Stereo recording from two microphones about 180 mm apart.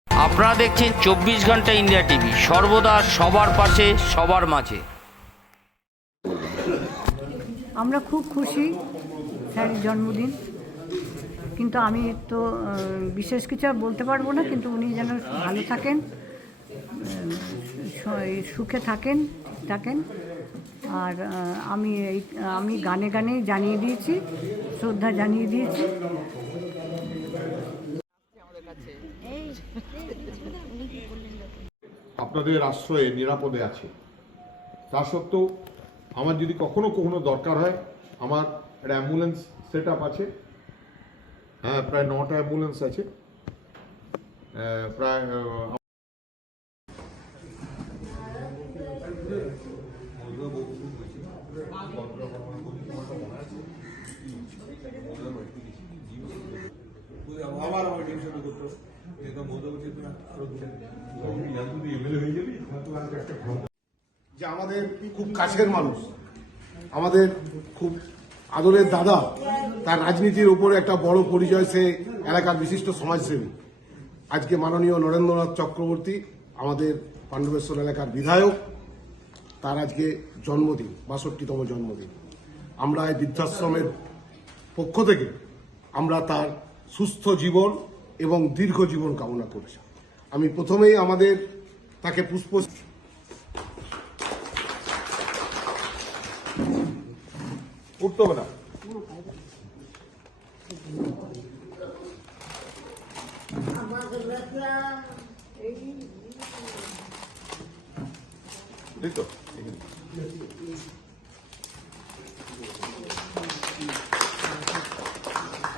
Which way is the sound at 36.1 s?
30° right (ahead or behind).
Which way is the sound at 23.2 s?
10° right (ahead or behind).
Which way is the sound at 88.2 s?
10° left (ahead or behind).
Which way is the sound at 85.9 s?
5° left (ahead or behind).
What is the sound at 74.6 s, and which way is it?
A man's voice, 15° left (ahead or behind).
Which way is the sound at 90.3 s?
20° left (ahead or behind).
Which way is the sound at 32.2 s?
30° right (ahead or behind).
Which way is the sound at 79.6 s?
15° left (ahead or behind).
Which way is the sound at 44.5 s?
30° right (ahead or behind).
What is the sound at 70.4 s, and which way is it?
A man's voice, 15° left (ahead or behind).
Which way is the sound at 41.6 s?
25° right (ahead or behind).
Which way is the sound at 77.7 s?
10° left (ahead or behind).